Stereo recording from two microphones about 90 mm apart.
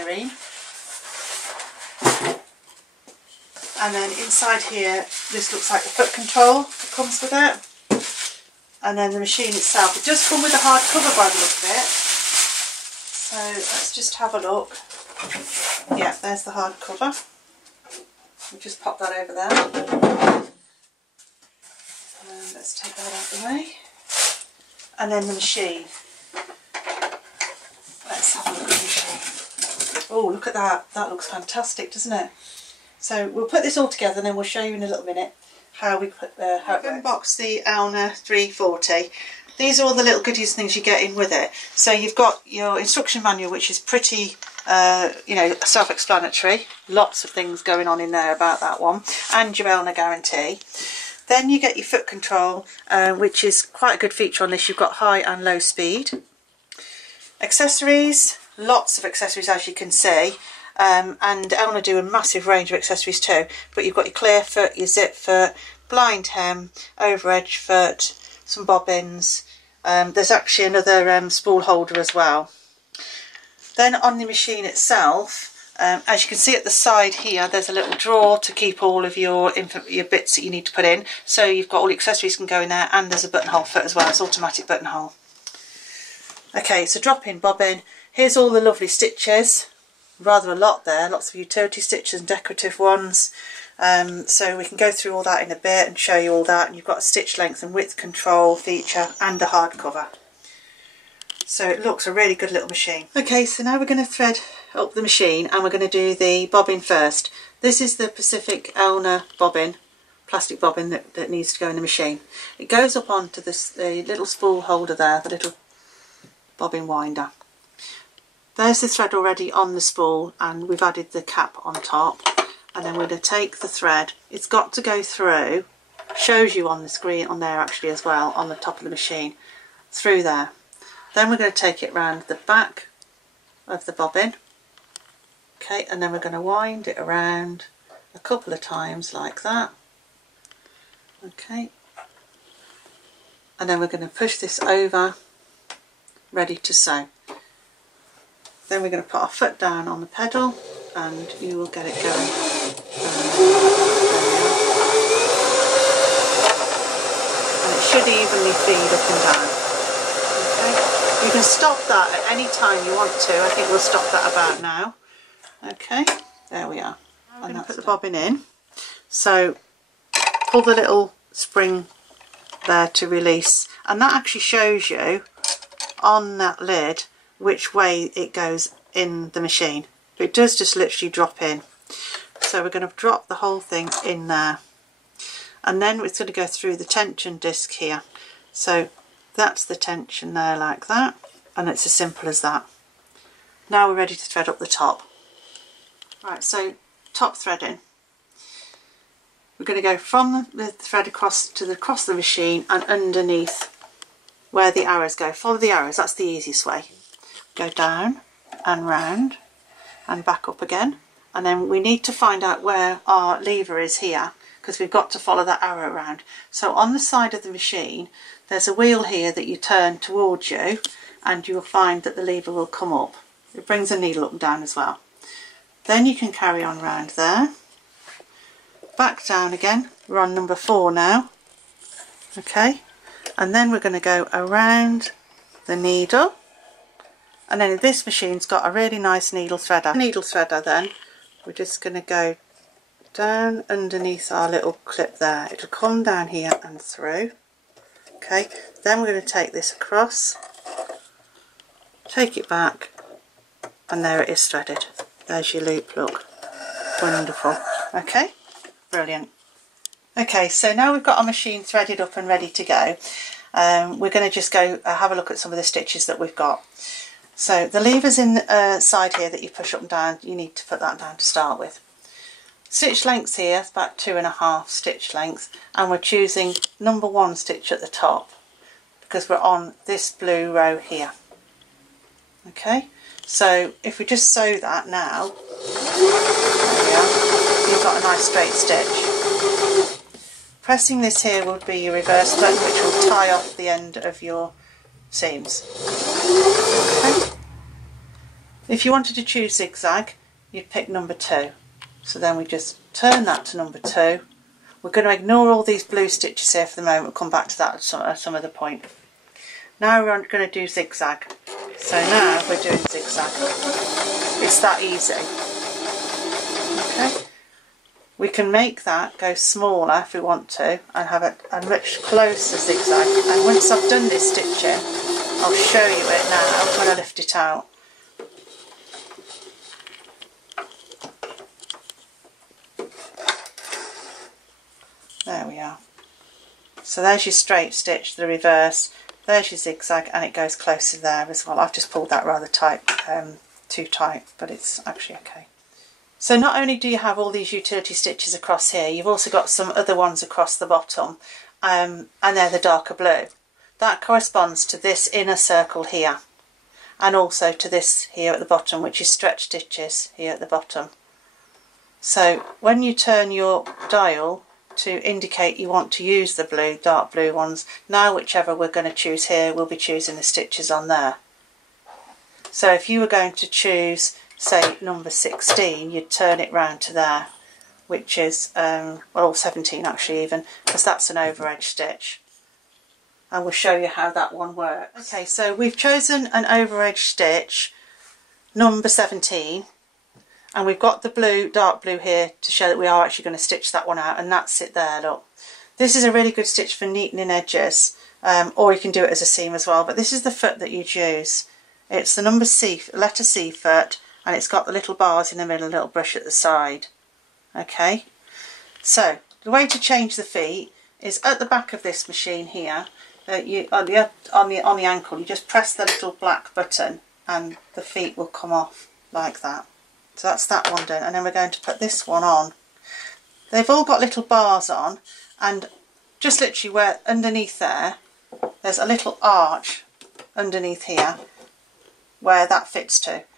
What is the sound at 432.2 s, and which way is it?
Speech, 35° right (ahead or behind).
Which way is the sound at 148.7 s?
40° right (ahead or behind).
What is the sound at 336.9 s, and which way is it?
Speech, 30° right (ahead or behind).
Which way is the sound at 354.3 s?
35° right (ahead or behind).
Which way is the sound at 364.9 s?
35° right (ahead or behind).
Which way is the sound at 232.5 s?
30° right (ahead or behind).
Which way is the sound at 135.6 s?
40° right (ahead or behind).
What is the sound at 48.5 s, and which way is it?
Speech, 5° right (ahead or behind).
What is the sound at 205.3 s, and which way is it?
Speech, 35° right (ahead or behind).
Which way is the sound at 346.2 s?
35° right (ahead or behind).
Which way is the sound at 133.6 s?
35° right (ahead or behind).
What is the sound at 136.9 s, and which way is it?
Speech, 40° right (ahead or behind).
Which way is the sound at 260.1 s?
35° right (ahead or behind).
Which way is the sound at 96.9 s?
30° left (ahead or behind).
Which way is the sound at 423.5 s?
35° right (ahead or behind).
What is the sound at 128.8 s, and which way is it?
Speech, 40° right (ahead or behind).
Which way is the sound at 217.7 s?
40° right (ahead or behind).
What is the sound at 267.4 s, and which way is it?
Speech, 30° right (ahead or behind).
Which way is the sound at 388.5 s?
30° right (ahead or behind).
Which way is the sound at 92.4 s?
15° left (ahead or behind).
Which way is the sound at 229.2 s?
40° right (ahead or behind).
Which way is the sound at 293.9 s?
35° right (ahead or behind).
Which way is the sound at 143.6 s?
40° right (ahead or behind).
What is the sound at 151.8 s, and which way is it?
Wood, centre (ahead or behind).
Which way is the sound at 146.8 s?
40° right (ahead or behind).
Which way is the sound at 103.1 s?
35° right (ahead or behind).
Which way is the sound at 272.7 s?
35° right (ahead or behind).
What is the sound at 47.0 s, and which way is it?
Speech, 5° right (ahead or behind).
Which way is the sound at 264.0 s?
35° right (ahead or behind).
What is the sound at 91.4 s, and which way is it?
Speech, 30° left (ahead or behind).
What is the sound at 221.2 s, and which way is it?
Speech, 35° right (ahead or behind).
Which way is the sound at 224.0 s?
35° right (ahead or behind).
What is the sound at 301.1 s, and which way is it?
Speech, 35° right (ahead or behind).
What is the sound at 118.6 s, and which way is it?
Speech, 35° right (ahead or behind).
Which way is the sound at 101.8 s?
30° left (ahead or behind).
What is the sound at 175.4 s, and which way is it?
Cutlery, centre (ahead or behind).